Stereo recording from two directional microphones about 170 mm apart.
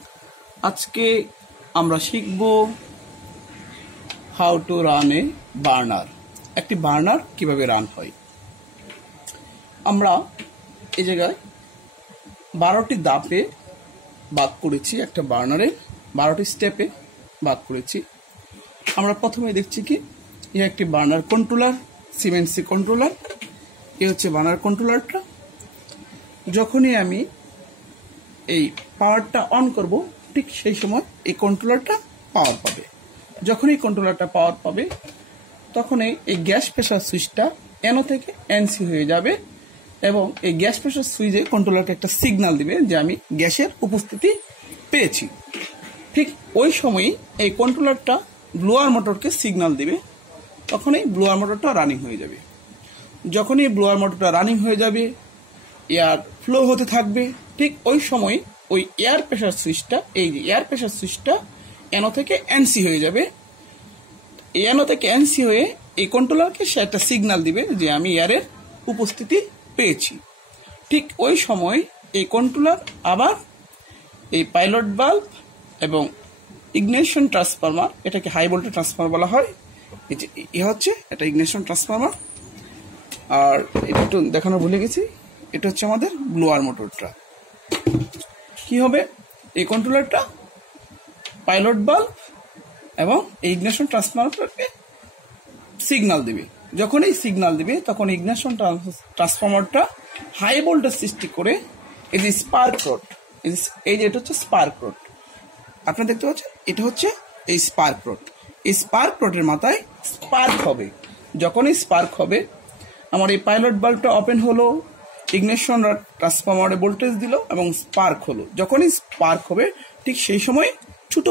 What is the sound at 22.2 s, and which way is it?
Speech, 65° right (ahead or behind).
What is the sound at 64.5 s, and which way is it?
Speech, 45° right (ahead or behind).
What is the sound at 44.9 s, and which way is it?
Speech, 55° right (ahead or behind).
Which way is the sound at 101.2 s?
50° right (ahead or behind).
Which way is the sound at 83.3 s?
55° right (ahead or behind).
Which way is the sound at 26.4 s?
55° right (ahead or behind).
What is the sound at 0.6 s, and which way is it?
Speech, 25° right (ahead or behind).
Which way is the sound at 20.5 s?
55° right (ahead or behind).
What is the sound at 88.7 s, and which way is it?
Speech, 50° right (ahead or behind).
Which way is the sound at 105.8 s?
45° right (ahead or behind).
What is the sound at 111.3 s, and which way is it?
Speech, 45° right (ahead or behind).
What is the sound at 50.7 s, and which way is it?
Speech, 50° right (ahead or behind).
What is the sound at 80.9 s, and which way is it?
Speech, 45° right (ahead or behind).